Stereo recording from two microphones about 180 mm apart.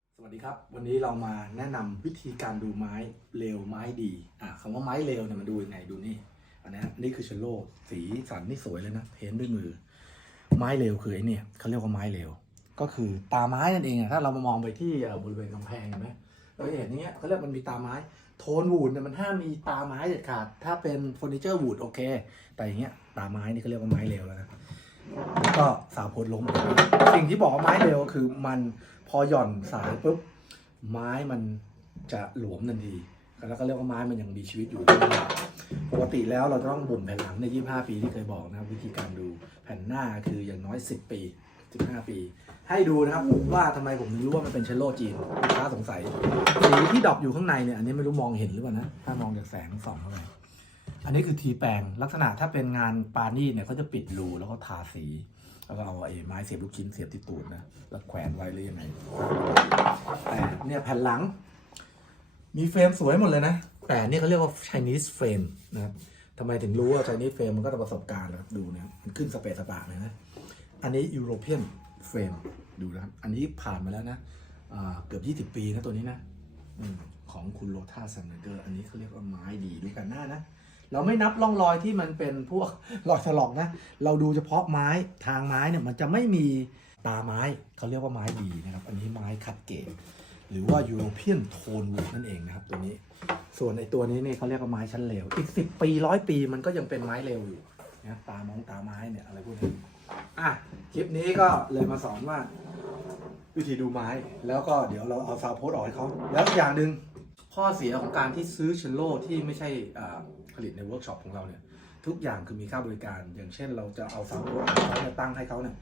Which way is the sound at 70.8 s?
30° left (ahead or behind).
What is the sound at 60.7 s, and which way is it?
Speech, 15° left (ahead or behind).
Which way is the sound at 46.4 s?
5° right (ahead or behind).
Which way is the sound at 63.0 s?
30° left (ahead or behind).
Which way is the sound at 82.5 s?
40° right (ahead or behind).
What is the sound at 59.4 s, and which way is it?
Dishes, 5° right (ahead or behind).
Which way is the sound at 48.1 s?
30° left (ahead or behind).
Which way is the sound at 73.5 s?
20° right (ahead or behind).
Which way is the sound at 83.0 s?
30° right (ahead or behind).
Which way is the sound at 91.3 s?
45° right (ahead or behind).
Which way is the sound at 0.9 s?
5° right (ahead or behind).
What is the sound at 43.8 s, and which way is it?
Speech, centre (ahead or behind).